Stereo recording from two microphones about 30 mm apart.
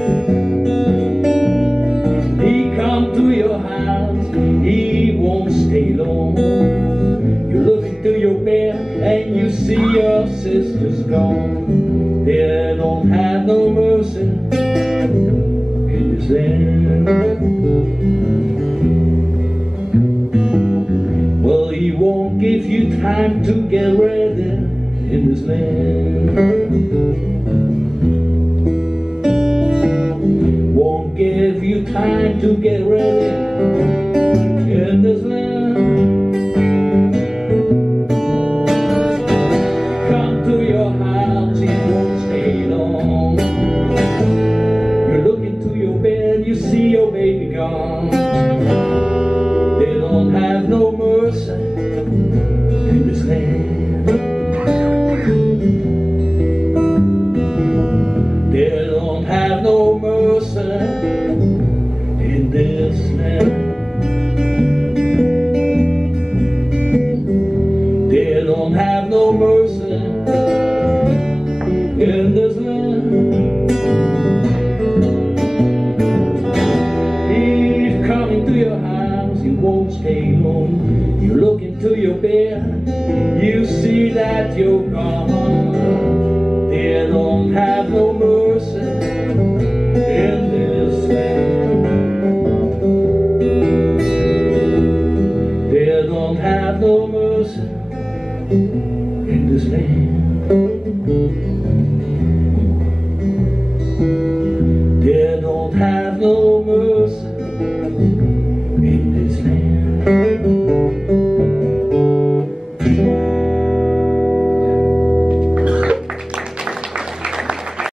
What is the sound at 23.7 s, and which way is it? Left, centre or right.
Music, centre.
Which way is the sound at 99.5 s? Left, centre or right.
Centre.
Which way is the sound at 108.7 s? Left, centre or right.
Centre.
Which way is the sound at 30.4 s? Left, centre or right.
Centre.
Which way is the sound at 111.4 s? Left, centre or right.
Centre.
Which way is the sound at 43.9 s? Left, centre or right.
Centre.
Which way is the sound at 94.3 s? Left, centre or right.
Right.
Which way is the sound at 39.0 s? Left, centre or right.
Centre.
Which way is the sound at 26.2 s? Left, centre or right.
Centre.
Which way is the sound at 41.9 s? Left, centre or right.
Centre.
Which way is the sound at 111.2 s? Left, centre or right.
Centre.